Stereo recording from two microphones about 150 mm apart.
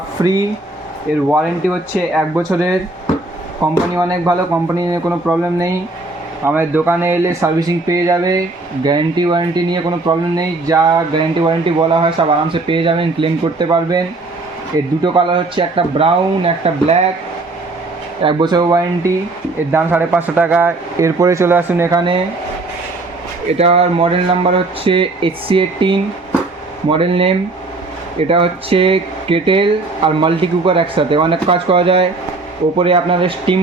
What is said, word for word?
Free, এর warranty হচ্ছে এক বছরের। কোম্পানি অনেক ভালো, কোম্পানি নিয়ে কোনো প্রবলেম নেই। আমাদের দোকানে এলে সার্ভিসিং পেয়ে যাবে, গ্যারেন্টি ওয়ারেন্টি নিয়ে কোনো প্রবলেম নেই। যা গ্যারেন্টি ওয়ারেন্টি বলা হয় সব আরামসে পেয়ে যাবেন, ক্লেম করতে পারবেন। এর দুটো কালার হচ্ছে একটা ব্রাউন, একটা ব্ল্যাক, এক বছর ওয়ারেন্টি। এর দাম সাড়ে পাঁচশো টাকা। এরপরে চলে আসুন এখানে, এটার মডেল নাম্বার হচ্ছে H C eighteen model name. এটা হচ্ছে কেটেল আর মাল্টি কুকার একসাথে, অনেক কাজ করা যায়। ওপরে আপনার স্টিম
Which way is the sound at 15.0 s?
30° right (ahead or behind).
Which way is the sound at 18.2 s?
35° right (ahead or behind).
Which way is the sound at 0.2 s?
25° right (ahead or behind).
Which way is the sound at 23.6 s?
40° right (ahead or behind).